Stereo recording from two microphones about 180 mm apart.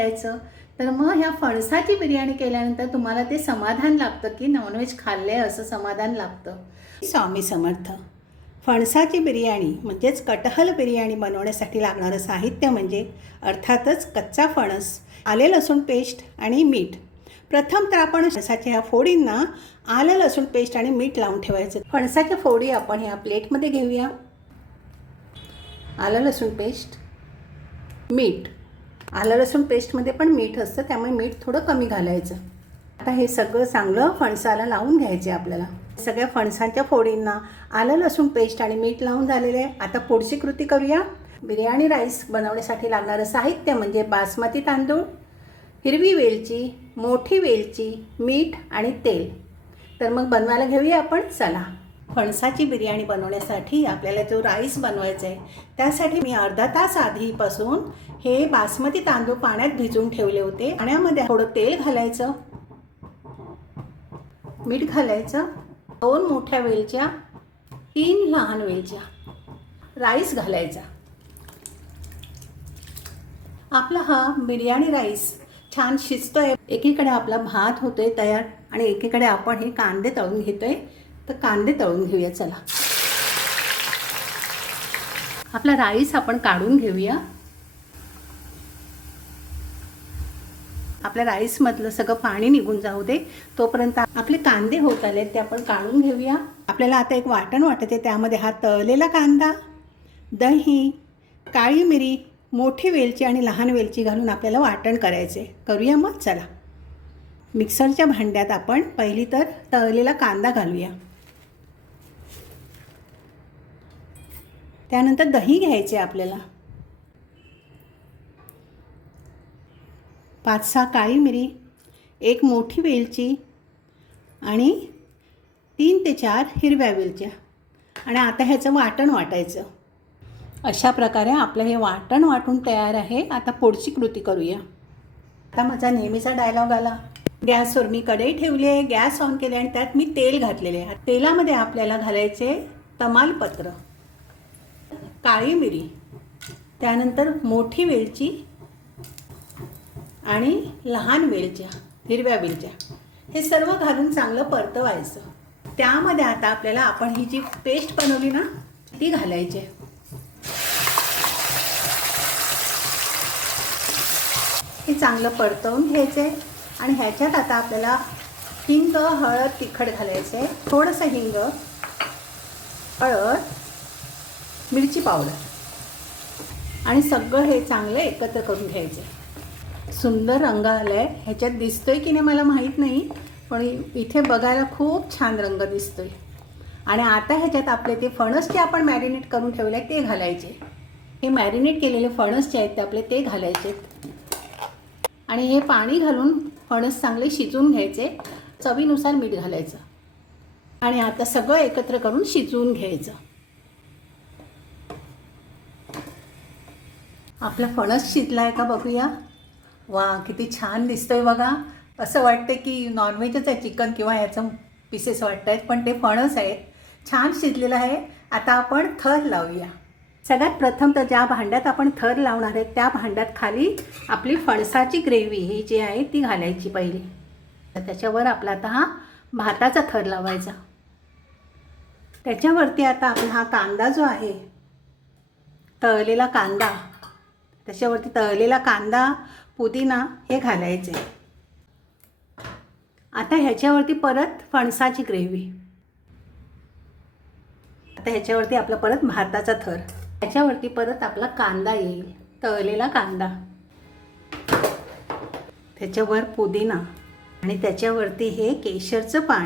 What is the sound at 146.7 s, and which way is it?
A woman's voice, 30° left (ahead or behind).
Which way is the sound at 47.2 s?
15° left (ahead or behind).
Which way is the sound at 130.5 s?
25° left (ahead or behind).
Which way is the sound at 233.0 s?
15° right (ahead or behind).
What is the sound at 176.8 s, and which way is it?
A woman's voice, 25° left (ahead or behind).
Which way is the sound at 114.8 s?
40° left (ahead or behind).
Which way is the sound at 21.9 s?
10° right (ahead or behind).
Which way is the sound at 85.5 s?
Centre (ahead or behind).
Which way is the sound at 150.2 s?
30° left (ahead or behind).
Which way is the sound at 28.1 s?
25° right (ahead or behind).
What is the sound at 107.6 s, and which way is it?
A woman's voice, 40° left (ahead or behind).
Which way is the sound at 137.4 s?
35° left (ahead or behind).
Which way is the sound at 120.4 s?
40° left (ahead or behind).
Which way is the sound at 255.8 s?
Centre (ahead or behind).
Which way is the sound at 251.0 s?
20° right (ahead or behind).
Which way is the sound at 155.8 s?
45° left (ahead or behind).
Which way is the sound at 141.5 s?
30° left (ahead or behind).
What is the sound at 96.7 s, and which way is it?
A woman's voice, 40° left (ahead or behind).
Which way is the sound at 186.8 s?
25° left (ahead or behind).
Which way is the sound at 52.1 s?
35° left (ahead or behind).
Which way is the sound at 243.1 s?
5° left (ahead or behind).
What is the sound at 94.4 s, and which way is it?
A woman's voice, 40° left (ahead or behind).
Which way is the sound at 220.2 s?
10° left (ahead or behind).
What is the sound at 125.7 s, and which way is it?
A woman's voice, 40° left (ahead or behind).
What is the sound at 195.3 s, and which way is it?
A woman's voice, 25° left (ahead or behind).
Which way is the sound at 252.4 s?
Centre (ahead or behind).